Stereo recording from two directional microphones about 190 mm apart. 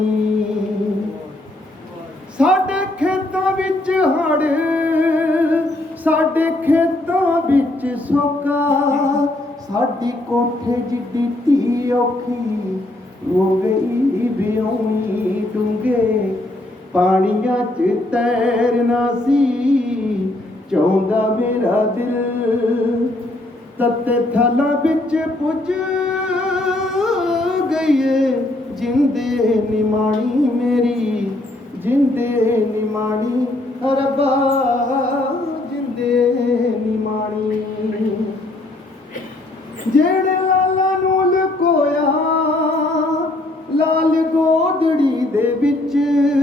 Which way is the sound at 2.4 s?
5° right (ahead or behind).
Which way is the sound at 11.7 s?
15° right (ahead or behind).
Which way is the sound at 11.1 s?
20° right (ahead or behind).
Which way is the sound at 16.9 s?
5° right (ahead or behind).